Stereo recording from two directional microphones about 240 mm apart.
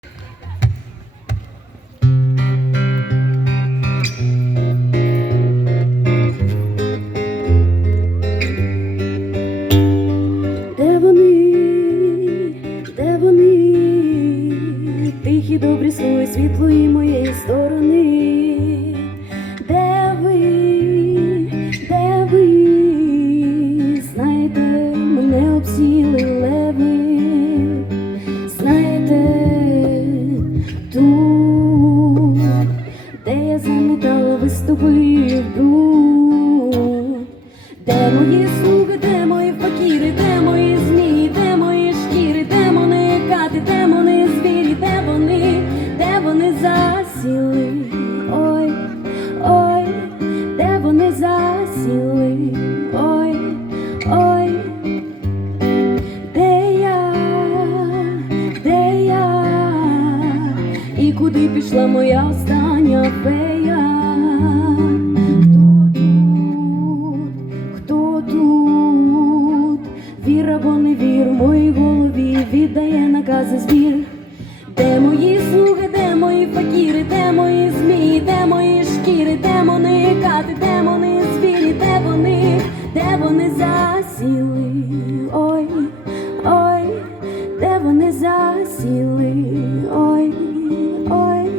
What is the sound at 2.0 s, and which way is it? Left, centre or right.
Music, left.